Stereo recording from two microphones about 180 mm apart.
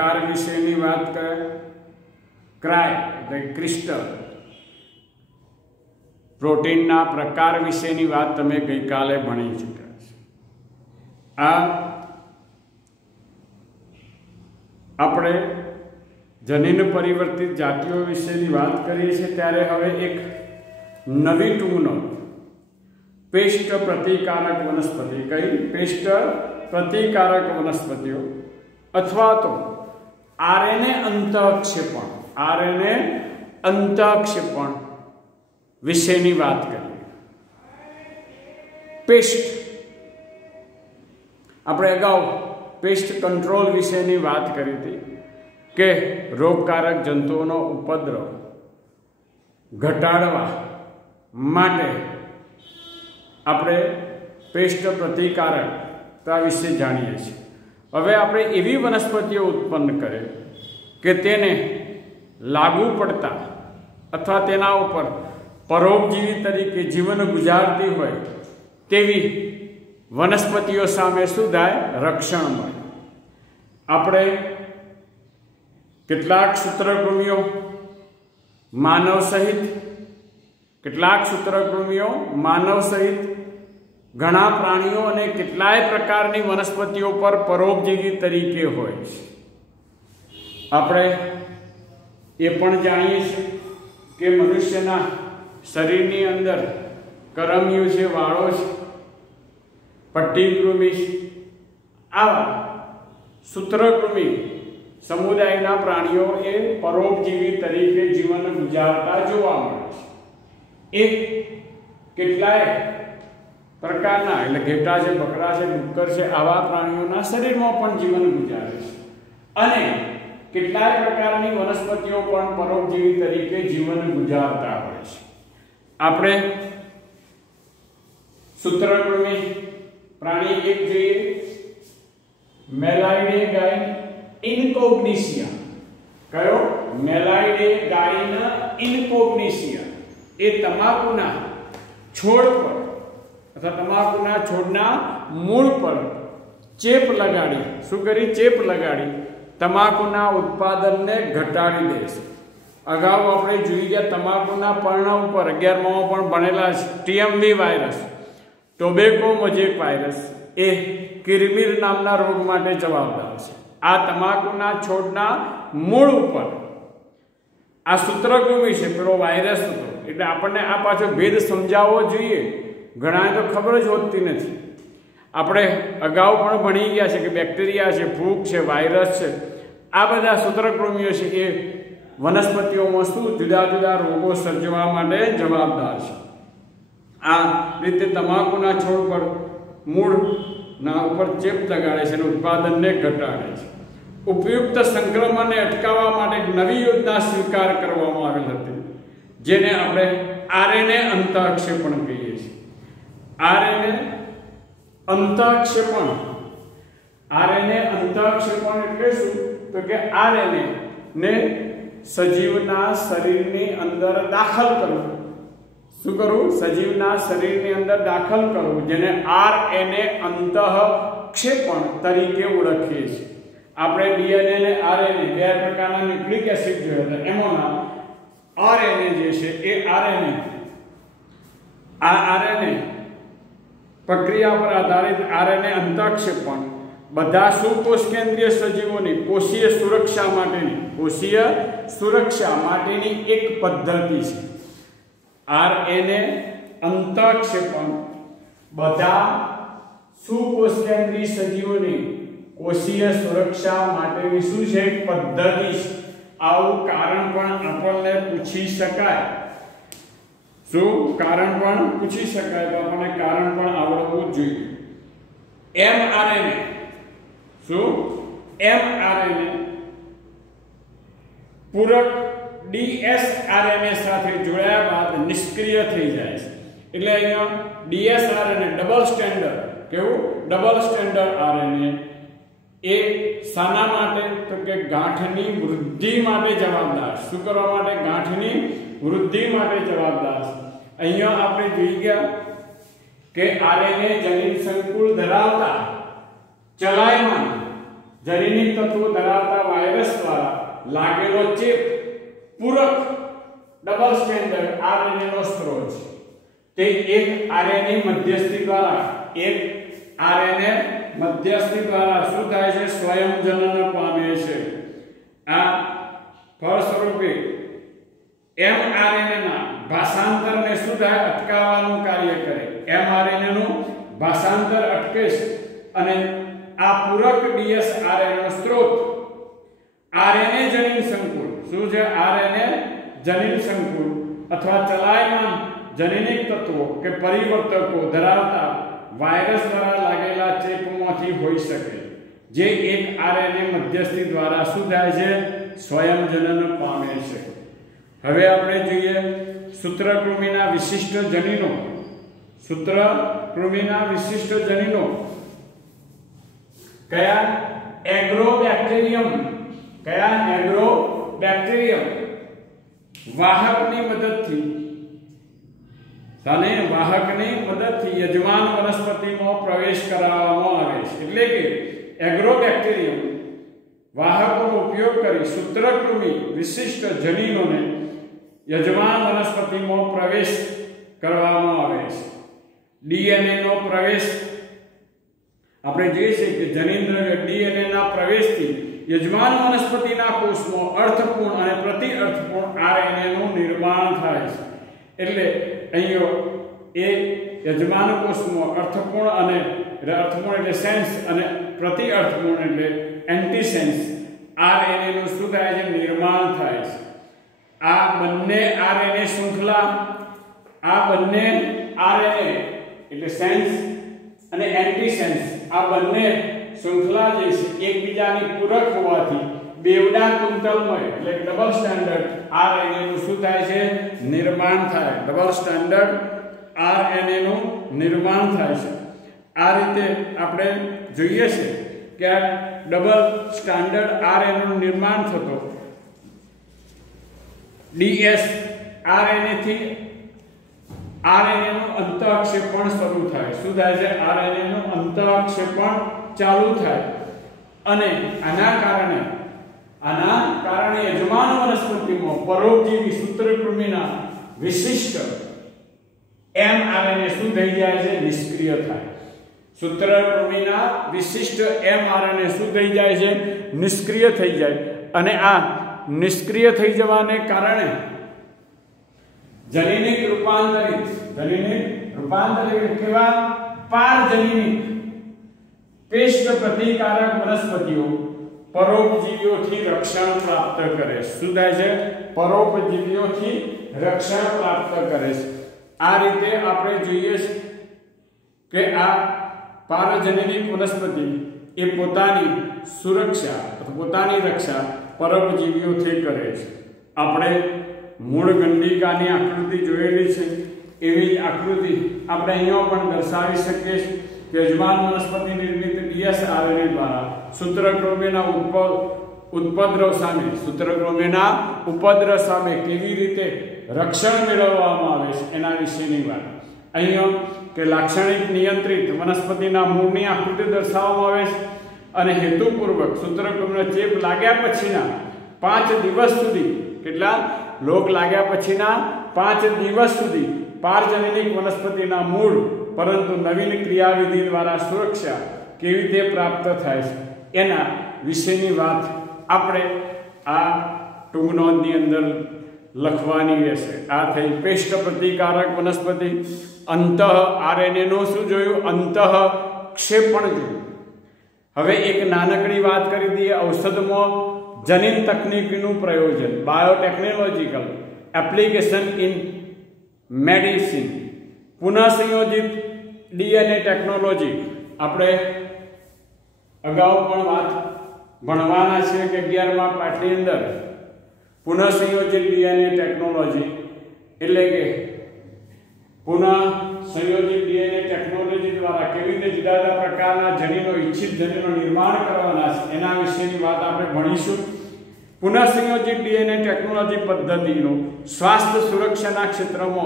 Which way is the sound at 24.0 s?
15° right (ahead or behind).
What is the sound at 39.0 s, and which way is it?
A man's voice, 20° right (ahead or behind).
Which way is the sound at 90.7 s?
20° right (ahead or behind).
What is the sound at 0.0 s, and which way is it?
A man's voice, 15° right (ahead or behind).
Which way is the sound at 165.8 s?
5° left (ahead or behind).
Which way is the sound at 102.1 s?
5° left (ahead or behind).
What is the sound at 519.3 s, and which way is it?
A man's voice, 5° right (ahead or behind).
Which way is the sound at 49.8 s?
15° right (ahead or behind).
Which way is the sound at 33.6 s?
Centre (ahead or behind).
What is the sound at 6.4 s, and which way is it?
A man's voice, centre (ahead or behind).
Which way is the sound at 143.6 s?
55° right (ahead or behind).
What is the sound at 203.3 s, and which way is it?
Mantra, 5° right (ahead or behind).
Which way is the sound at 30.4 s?
15° right (ahead or behind).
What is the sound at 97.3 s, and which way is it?
A man's voice, 5° left (ahead or behind).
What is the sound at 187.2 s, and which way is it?
A man's voice, centre (ahead or behind).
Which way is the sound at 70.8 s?
5° right (ahead or behind).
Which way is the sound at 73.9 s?
25° right (ahead or behind).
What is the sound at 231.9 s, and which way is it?
A man's voice, 10° right (ahead or behind).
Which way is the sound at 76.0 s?
20° right (ahead or behind).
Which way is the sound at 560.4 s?
10° left (ahead or behind).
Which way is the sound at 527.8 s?
5° right (ahead or behind).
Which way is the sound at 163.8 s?
Centre (ahead or behind).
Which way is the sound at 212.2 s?
15° left (ahead or behind).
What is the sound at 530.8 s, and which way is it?
Music, 15° right (ahead or behind).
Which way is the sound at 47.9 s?
10° right (ahead or behind).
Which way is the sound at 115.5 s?
25° left (ahead or behind).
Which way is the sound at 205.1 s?
20° right (ahead or behind).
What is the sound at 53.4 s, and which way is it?
A man's voice, 15° right (ahead or behind).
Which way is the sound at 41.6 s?
15° right (ahead or behind).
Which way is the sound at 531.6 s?
15° right (ahead or behind).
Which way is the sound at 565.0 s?
30° right (ahead or behind).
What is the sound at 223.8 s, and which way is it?
A man's voice, 10° right (ahead or behind).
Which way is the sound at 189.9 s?
Centre (ahead or behind).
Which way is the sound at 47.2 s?
Centre (ahead or behind).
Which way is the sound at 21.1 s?
15° right (ahead or behind).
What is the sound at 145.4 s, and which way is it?
A man's voice, 25° right (ahead or behind).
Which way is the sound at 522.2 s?
5° right (ahead or behind).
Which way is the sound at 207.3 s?
65° right (ahead or behind).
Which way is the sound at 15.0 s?
5° right (ahead or behind).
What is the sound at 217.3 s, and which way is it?
A man's voice, 5° right (ahead or behind).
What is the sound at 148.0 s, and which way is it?
A man's voice, 5° right (ahead or behind).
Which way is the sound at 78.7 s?
15° right (ahead or behind).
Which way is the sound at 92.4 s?
60° right (ahead or behind).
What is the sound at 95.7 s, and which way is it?
A man's voice, 5° right (ahead or behind).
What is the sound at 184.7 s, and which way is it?
A man's voice, centre (ahead or behind).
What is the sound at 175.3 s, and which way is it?
A man's voice, centre (ahead or behind).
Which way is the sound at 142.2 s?
55° right (ahead or behind).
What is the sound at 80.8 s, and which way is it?
A man's voice, 10° right (ahead or behind).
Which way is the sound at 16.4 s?
5° right (ahead or behind).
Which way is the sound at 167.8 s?
10° left (ahead or behind).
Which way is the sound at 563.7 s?
10° left (ahead or behind).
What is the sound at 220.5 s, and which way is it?
A man's voice, 10° left (ahead or behind).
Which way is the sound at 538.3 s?
20° right (ahead or behind).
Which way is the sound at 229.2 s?
50° right (ahead or behind).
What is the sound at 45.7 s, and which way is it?
A man's voice, 10° left (ahead or behind).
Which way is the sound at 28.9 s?
5° right (ahead or behind).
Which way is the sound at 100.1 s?
10° left (ahead or behind).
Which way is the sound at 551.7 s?
Centre (ahead or behind).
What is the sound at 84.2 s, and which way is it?
A man's voice, 15° right (ahead or behind).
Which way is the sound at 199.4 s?
Centre (ahead or behind).